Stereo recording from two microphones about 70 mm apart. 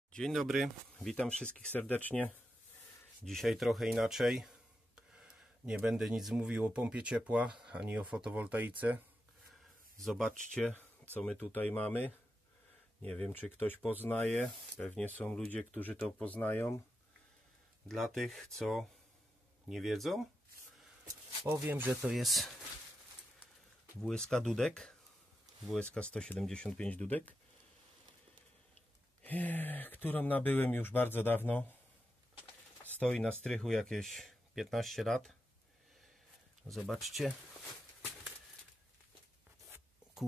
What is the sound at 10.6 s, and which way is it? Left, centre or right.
Speech, left.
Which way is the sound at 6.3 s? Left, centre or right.
Centre.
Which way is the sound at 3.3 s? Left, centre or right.
Centre.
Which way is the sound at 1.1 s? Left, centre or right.
Centre.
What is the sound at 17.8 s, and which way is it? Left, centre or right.
Speech, centre.